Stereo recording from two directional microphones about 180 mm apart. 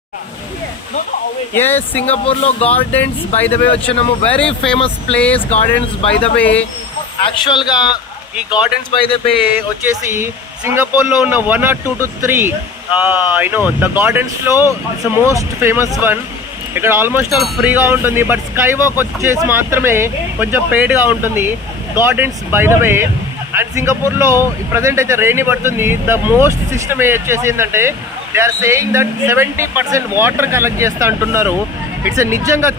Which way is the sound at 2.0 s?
35° left (ahead or behind).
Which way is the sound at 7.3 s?
25° left (ahead or behind).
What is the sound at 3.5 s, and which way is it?
Speech, 30° left (ahead or behind).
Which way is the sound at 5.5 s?
35° left (ahead or behind).